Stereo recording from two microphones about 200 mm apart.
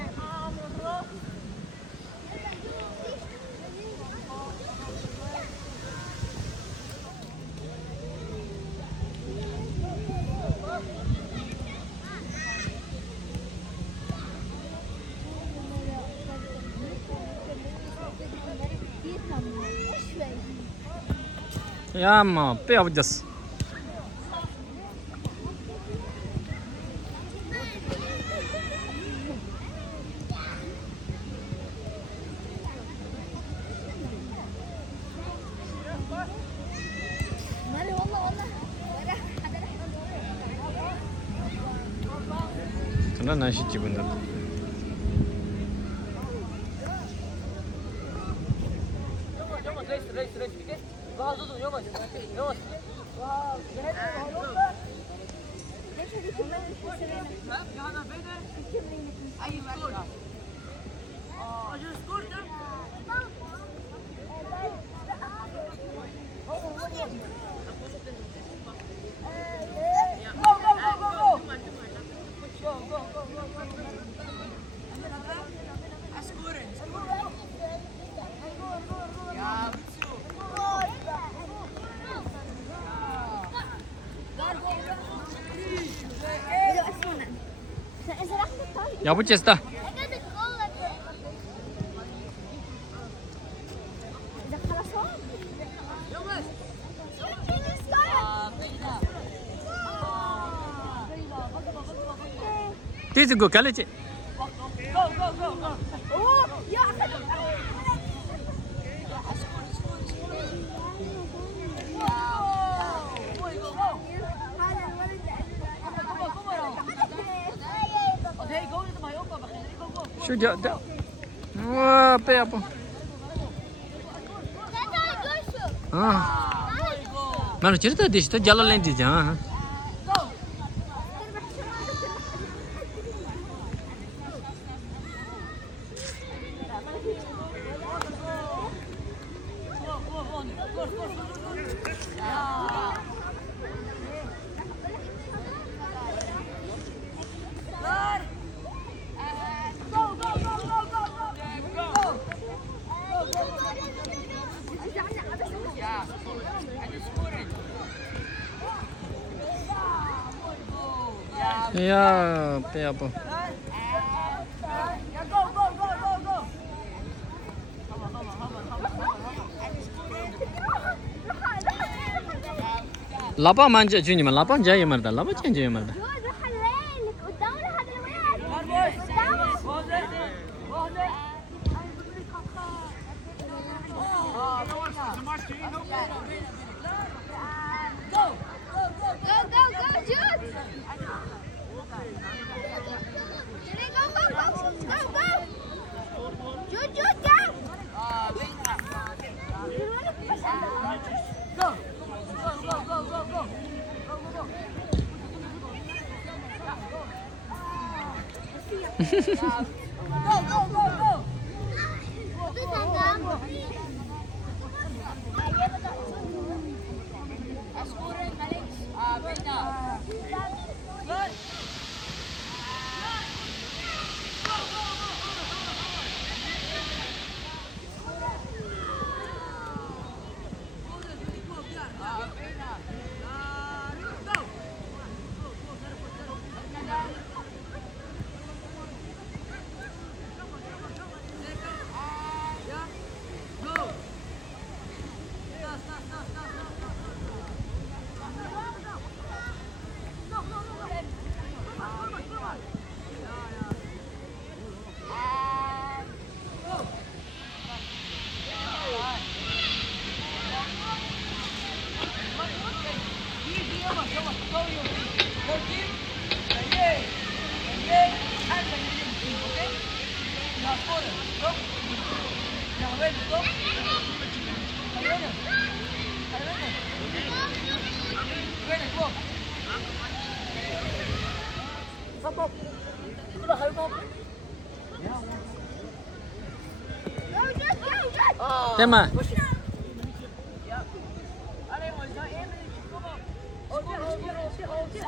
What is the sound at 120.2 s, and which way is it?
Speech, 10° right (ahead or behind).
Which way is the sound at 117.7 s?
15° left (ahead or behind).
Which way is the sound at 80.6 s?
15° left (ahead or behind).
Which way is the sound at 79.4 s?
15° right (ahead or behind).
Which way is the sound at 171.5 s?
Centre (ahead or behind).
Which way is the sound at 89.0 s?
5° right (ahead or behind).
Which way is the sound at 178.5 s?
5° right (ahead or behind).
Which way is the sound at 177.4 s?
15° left (ahead or behind).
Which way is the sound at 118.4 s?
Centre (ahead or behind).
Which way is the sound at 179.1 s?
15° left (ahead or behind).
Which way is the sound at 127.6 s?
5° right (ahead or behind).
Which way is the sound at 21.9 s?
10° right (ahead or behind).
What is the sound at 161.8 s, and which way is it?
Speech, centre (ahead or behind).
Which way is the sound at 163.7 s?
40° right (ahead or behind).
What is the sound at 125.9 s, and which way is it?
Speech, 10° right (ahead or behind).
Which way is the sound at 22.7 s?
10° right (ahead or behind).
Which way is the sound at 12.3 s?
35° left (ahead or behind).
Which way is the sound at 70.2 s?
Centre (ahead or behind).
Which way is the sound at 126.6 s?
Centre (ahead or behind).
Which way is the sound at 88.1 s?
20° left (ahead or behind).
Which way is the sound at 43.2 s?
5° right (ahead or behind).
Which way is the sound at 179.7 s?
5° right (ahead or behind).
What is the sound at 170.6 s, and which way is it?
Bow-wow, 10° left (ahead or behind).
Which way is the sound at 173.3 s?
Centre (ahead or behind).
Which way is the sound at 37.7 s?
40° right (ahead or behind).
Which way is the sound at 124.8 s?
Centre (ahead or behind).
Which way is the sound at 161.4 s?
5° right (ahead or behind).